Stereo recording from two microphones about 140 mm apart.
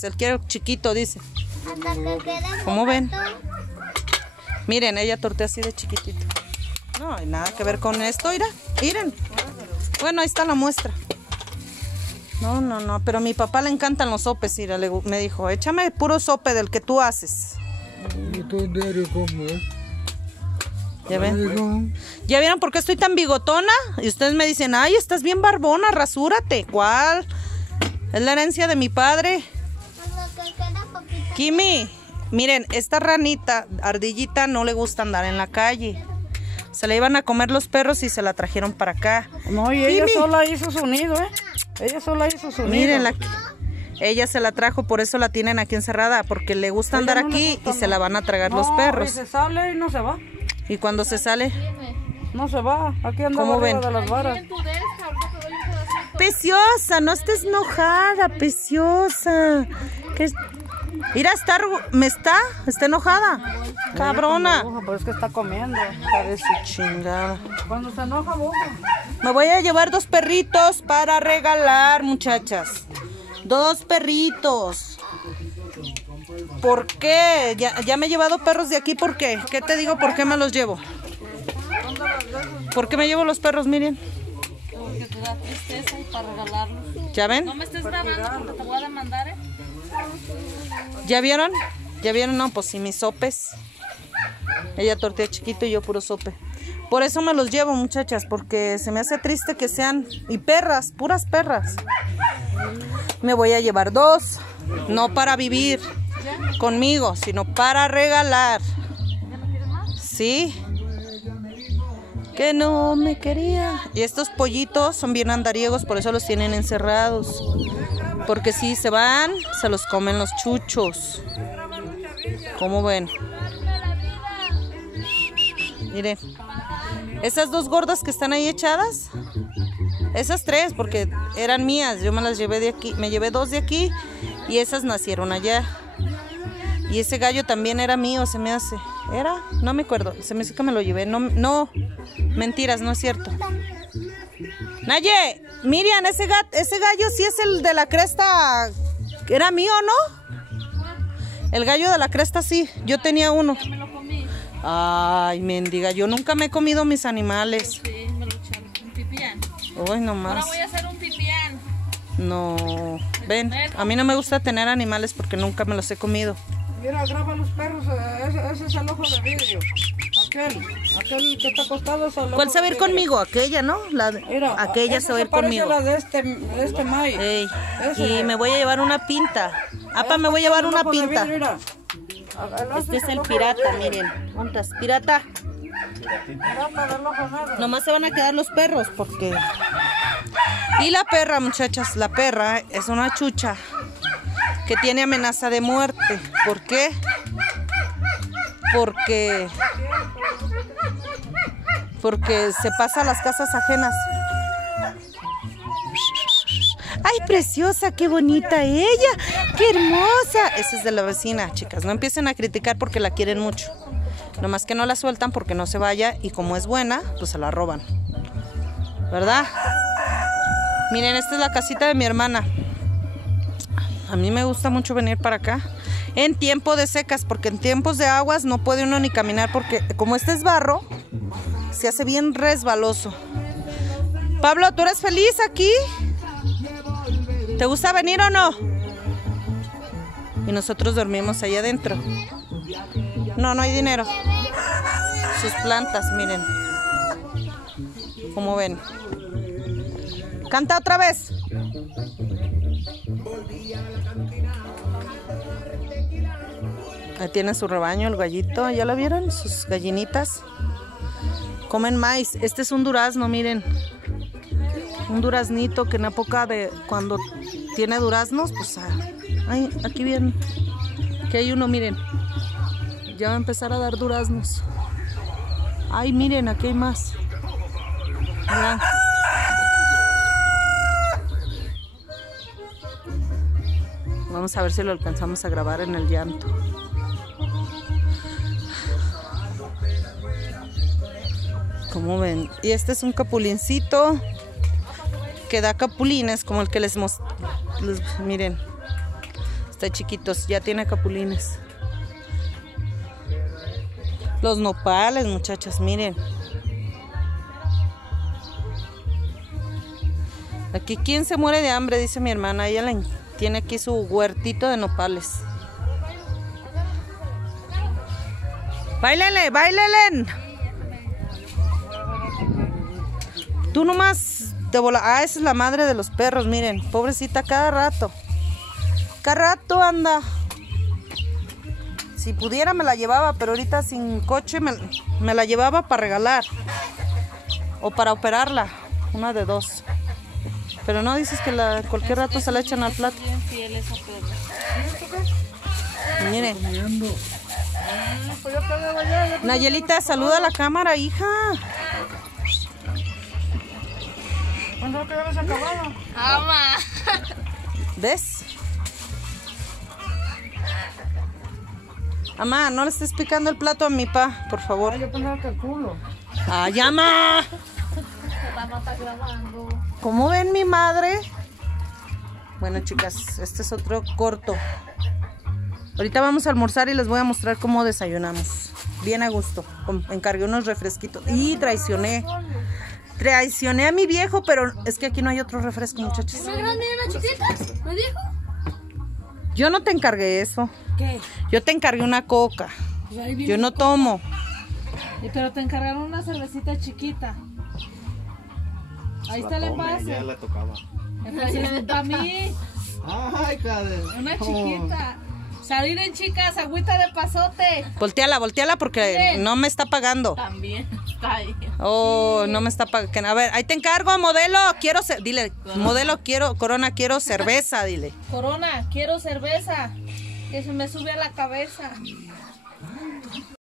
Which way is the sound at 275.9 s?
30° left (ahead or behind).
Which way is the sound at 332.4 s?
20° right (ahead or behind).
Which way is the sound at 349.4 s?
15° right (ahead or behind).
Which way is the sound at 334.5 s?
5° right (ahead or behind).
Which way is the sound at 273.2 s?
30° left (ahead or behind).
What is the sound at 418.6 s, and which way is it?
A woman's voice, 30° right (ahead or behind).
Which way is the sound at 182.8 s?
50° right (ahead or behind).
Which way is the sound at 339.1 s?
10° right (ahead or behind).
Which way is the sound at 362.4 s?
15° right (ahead or behind).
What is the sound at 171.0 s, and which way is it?
Speech, 35° right (ahead or behind).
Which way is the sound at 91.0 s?
5° right (ahead or behind).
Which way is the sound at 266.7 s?
30° left (ahead or behind).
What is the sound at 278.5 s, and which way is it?
Chicken, 10° left (ahead or behind).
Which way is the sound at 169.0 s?
5° right (ahead or behind).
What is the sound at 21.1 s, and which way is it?
A woman's voice, centre (ahead or behind).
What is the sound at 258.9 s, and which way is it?
A woman's voice, 10° right (ahead or behind).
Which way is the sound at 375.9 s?
5° right (ahead or behind).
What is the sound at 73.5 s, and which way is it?
Speech, 25° right (ahead or behind).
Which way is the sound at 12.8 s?
10° right (ahead or behind).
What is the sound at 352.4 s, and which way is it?
Music, 15° right (ahead or behind).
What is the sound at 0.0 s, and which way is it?
Speech, centre (ahead or behind).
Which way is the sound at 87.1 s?
Centre (ahead or behind).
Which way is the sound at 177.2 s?
5° right (ahead or behind).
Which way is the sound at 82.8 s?
Centre (ahead or behind).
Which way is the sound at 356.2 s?
25° right (ahead or behind).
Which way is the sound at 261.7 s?
20° right (ahead or behind).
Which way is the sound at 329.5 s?
25° right (ahead or behind).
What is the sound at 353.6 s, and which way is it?
Music, 20° left (ahead or behind).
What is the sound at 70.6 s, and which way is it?
Speech, 40° right (ahead or behind).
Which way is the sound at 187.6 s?
50° right (ahead or behind).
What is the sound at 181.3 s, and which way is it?
Speech, 50° right (ahead or behind).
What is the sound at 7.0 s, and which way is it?
Speech, 5° left (ahead or behind).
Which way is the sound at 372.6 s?
5° right (ahead or behind).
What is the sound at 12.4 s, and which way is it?
Speech, 5° left (ahead or behind).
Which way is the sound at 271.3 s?
30° left (ahead or behind).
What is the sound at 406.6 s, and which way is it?
Speech, 30° right (ahead or behind).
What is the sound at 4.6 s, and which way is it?
Speech, centre (ahead or behind).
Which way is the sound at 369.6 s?
10° right (ahead or behind).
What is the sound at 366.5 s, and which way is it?
Speech, centre (ahead or behind).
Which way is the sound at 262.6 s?
5° left (ahead or behind).